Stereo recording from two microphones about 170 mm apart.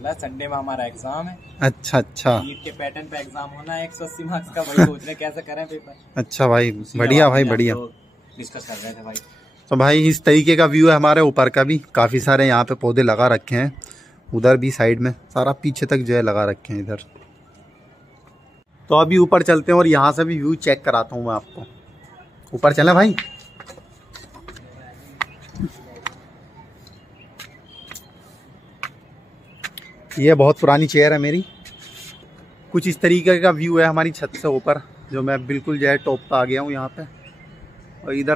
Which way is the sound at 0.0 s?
20° left (ahead or behind).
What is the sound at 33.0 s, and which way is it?
A man's voice, 5° left (ahead or behind).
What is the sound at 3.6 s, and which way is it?
Speech, 15° left (ahead or behind).